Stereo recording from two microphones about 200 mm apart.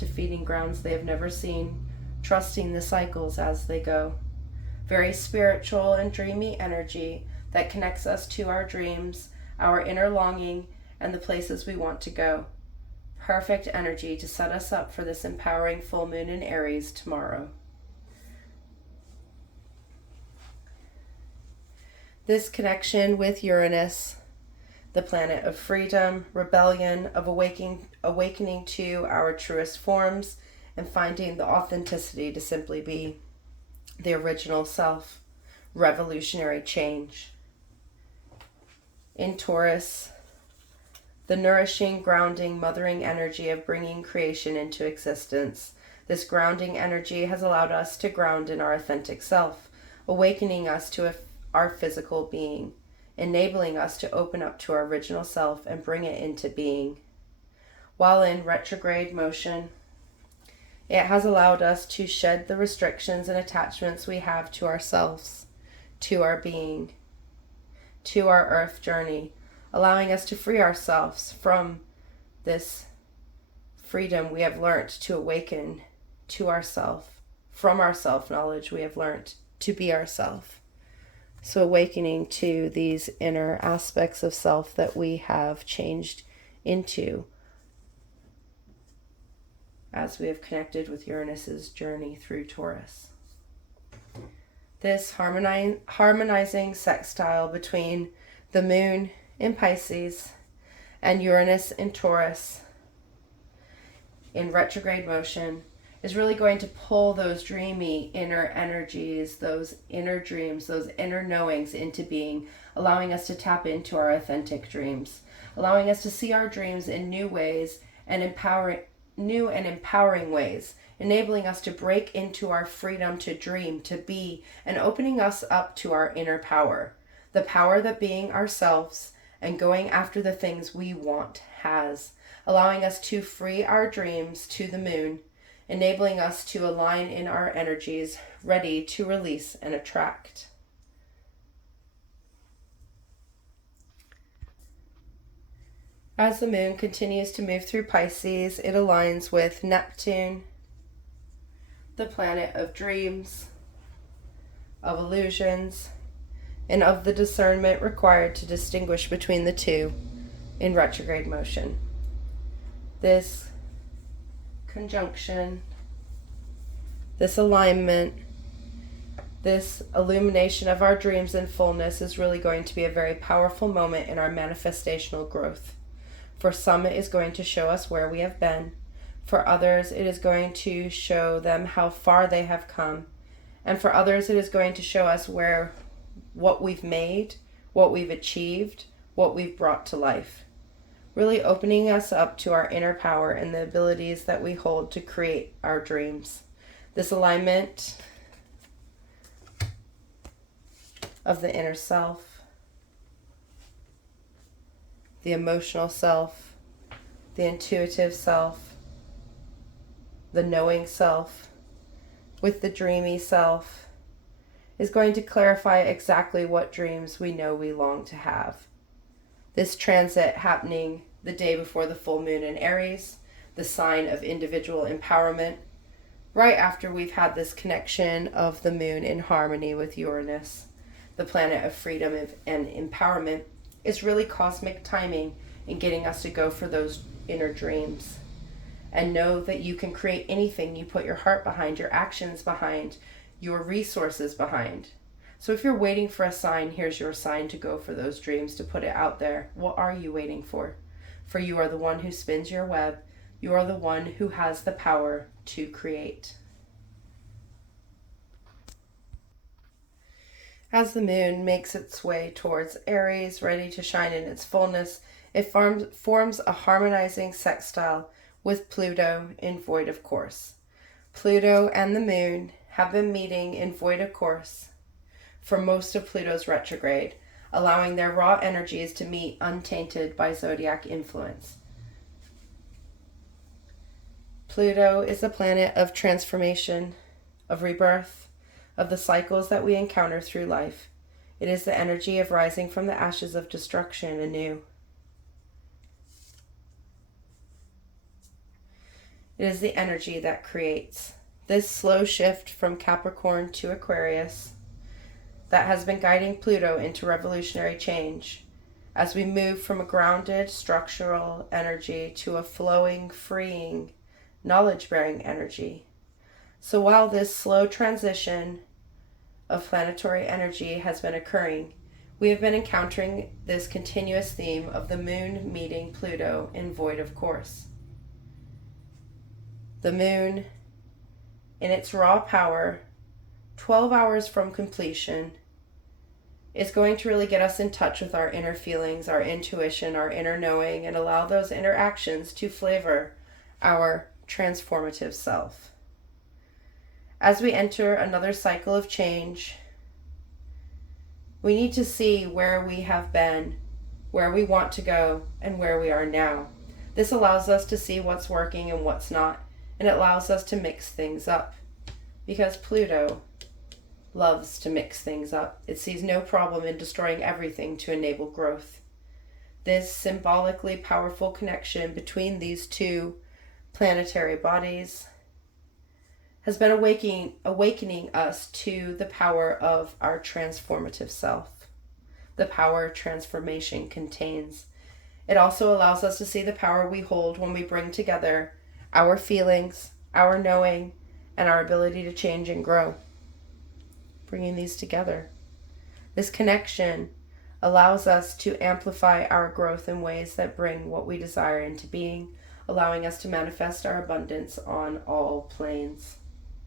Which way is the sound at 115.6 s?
60° right (ahead or behind).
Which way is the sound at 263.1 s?
45° right (ahead or behind).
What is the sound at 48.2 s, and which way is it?
Speech, 50° right (ahead or behind).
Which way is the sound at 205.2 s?
45° right (ahead or behind).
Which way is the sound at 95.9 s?
50° right (ahead or behind).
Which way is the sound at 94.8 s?
50° right (ahead or behind).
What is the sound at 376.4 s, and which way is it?
Speech, 50° right (ahead or behind).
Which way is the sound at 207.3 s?
50° right (ahead or behind).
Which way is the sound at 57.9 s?
55° right (ahead or behind).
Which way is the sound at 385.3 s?
50° right (ahead or behind).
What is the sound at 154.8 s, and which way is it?
Speech, 45° right (ahead or behind).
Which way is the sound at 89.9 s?
50° right (ahead or behind).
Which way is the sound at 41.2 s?
50° right (ahead or behind).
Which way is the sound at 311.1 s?
45° right (ahead or behind).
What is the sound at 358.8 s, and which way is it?
Speech, 50° right (ahead or behind).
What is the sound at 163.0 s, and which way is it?
Speech, 45° right (ahead or behind).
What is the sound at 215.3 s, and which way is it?
Speech, 45° right (ahead or behind).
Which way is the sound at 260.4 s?
40° right (ahead or behind).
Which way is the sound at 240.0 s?
50° right (ahead or behind).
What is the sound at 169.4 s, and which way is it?
A man's voice, 45° right (ahead or behind).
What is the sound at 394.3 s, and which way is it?
Speech, 45° right (ahead or behind).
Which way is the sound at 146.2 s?
40° right (ahead or behind).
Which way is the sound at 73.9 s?
50° right (ahead or behind).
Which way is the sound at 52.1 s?
50° right (ahead or behind).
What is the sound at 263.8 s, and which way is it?
Speech, 60° right (ahead or behind).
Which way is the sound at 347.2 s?
50° right (ahead or behind).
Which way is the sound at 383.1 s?
55° right (ahead or behind).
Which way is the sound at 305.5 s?
50° right (ahead or behind).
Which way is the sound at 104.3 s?
55° right (ahead or behind).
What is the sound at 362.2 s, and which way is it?
Speech, 50° right (ahead or behind).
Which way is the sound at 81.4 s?
45° right (ahead or behind).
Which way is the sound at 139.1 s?
45° right (ahead or behind).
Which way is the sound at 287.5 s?
50° right (ahead or behind).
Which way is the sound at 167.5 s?
40° right (ahead or behind).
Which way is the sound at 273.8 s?
50° right (ahead or behind).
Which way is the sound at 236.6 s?
60° right (ahead or behind).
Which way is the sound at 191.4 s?
45° right (ahead or behind).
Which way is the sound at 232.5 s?
45° right (ahead or behind).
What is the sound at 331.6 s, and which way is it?
Speech, 50° right (ahead or behind).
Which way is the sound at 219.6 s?
45° right (ahead or behind).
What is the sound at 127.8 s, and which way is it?
Speech, 50° right (ahead or behind).